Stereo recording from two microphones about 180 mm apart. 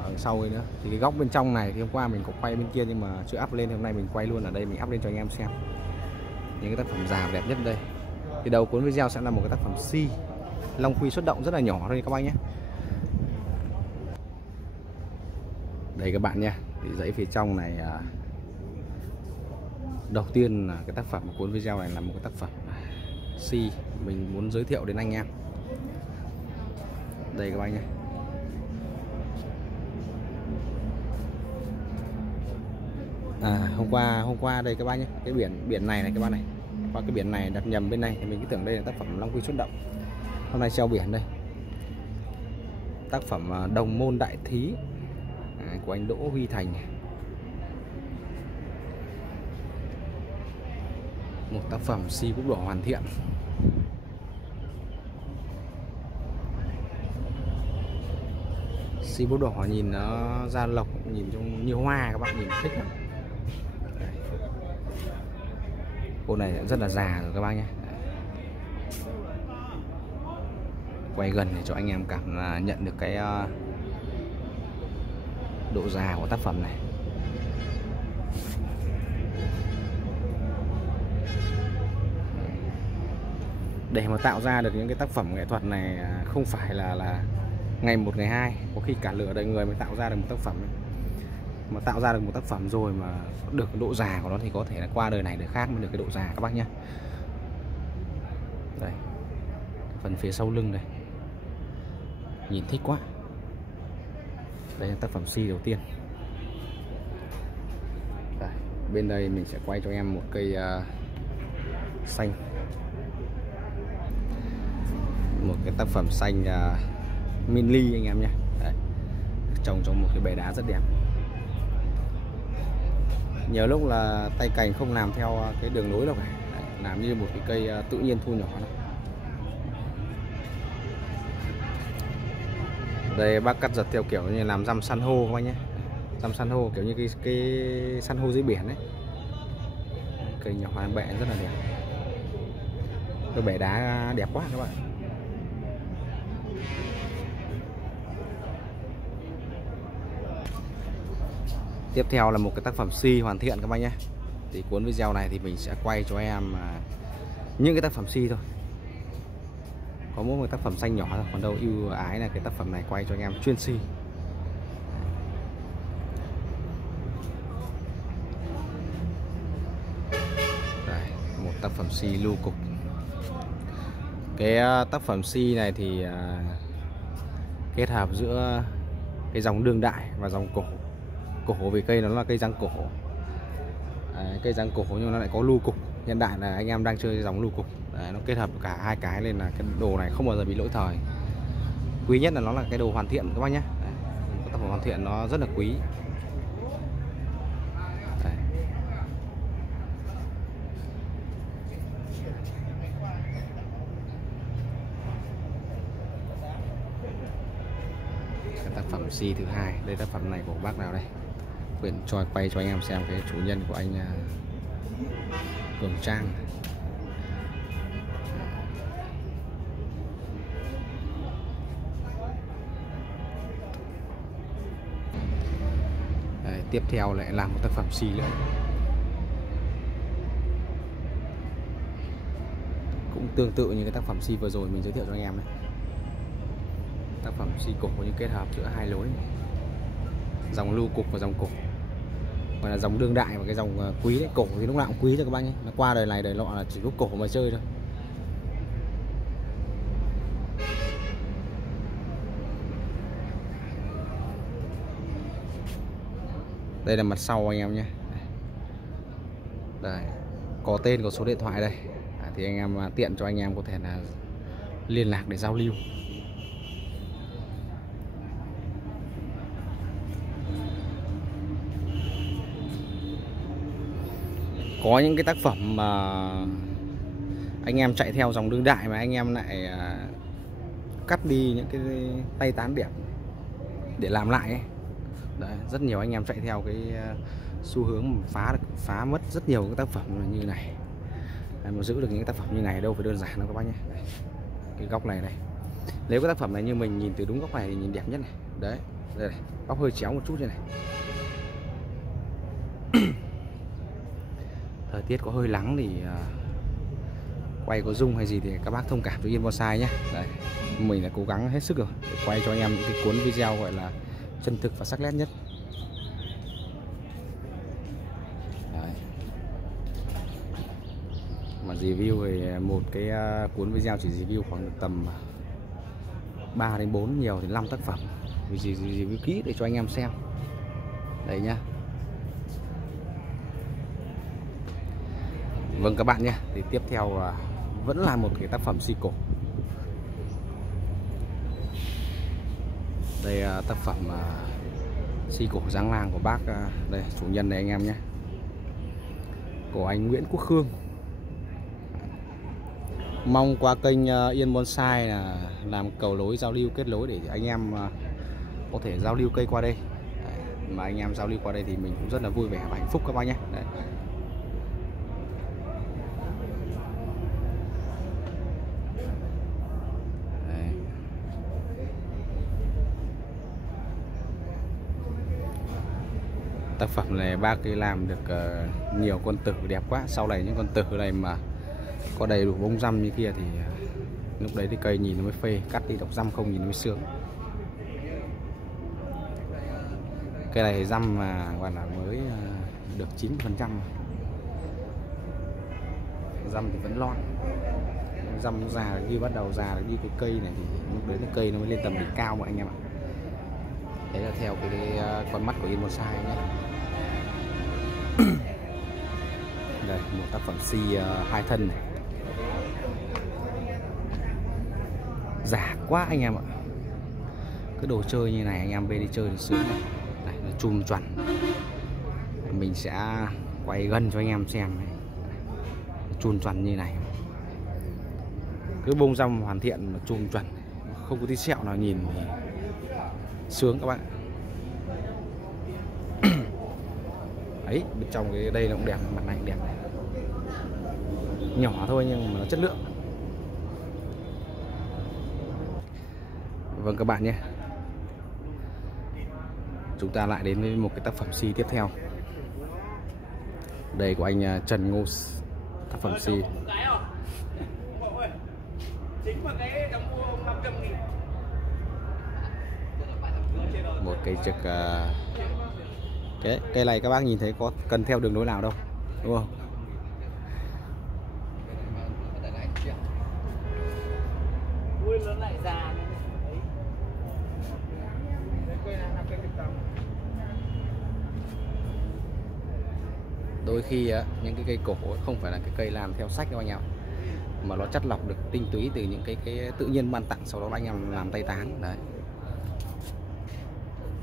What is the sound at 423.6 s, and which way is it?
Speech, 10° right (ahead or behind).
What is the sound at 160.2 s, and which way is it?
Speech, 15° left (ahead or behind).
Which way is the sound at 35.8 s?
Centre (ahead or behind).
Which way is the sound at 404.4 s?
5° left (ahead or behind).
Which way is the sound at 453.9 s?
10° left (ahead or behind).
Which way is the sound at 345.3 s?
5° left (ahead or behind).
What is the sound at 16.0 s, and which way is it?
A man's voice, 5° left (ahead or behind).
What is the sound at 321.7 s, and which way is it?
Speech, 10° left (ahead or behind).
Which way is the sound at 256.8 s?
Centre (ahead or behind).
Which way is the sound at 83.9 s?
10° right (ahead or behind).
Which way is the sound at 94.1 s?
Centre (ahead or behind).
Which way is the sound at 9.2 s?
15° left (ahead or behind).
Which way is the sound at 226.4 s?
Centre (ahead or behind).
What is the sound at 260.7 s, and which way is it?
Speech, centre (ahead or behind).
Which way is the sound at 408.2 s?
15° left (ahead or behind).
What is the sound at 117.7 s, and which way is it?
A man's voice, 10° left (ahead or behind).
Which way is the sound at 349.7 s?
15° left (ahead or behind).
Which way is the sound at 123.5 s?
10° left (ahead or behind).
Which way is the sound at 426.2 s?
5° right (ahead or behind).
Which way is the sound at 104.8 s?
15° left (ahead or behind).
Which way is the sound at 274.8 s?
5° right (ahead or behind).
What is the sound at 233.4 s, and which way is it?
Speech, 15° left (ahead or behind).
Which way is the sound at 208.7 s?
5° right (ahead or behind).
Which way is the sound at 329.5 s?
5° right (ahead or behind).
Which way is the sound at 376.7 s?
Centre (ahead or behind).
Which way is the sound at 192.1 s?
Centre (ahead or behind).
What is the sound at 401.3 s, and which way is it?
Speech, 10° left (ahead or behind).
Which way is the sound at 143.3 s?
15° left (ahead or behind).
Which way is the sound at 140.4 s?
10° left (ahead or behind).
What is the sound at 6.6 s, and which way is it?
Speech, 5° left (ahead or behind).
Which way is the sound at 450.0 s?
Centre (ahead or behind).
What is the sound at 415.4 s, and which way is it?
Speech, 10° left (ahead or behind).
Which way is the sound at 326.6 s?
20° left (ahead or behind).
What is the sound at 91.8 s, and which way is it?
Speech, 15° right (ahead or behind).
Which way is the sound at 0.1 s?
20° left (ahead or behind).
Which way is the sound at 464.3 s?
10° left (ahead or behind).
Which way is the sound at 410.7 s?
15° left (ahead or behind).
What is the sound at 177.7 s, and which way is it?
Speech, 10° left (ahead or behind).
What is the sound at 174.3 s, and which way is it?
Speech, centre (ahead or behind).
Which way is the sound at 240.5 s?
Centre (ahead or behind).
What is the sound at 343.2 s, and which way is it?
Speech, 5° right (ahead or behind).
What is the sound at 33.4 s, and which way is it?
Speech, 25° left (ahead or behind).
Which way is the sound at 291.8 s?
5° left (ahead or behind).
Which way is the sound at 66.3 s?
10° left (ahead or behind).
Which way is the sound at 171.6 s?
5° left (ahead or behind).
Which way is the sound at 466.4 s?
25° left (ahead or behind).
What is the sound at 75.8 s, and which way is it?
Speech, 5° left (ahead or behind).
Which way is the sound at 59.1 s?
Centre (ahead or behind).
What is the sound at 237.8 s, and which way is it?
Speech, 10° left (ahead or behind).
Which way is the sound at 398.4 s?
10° left (ahead or behind).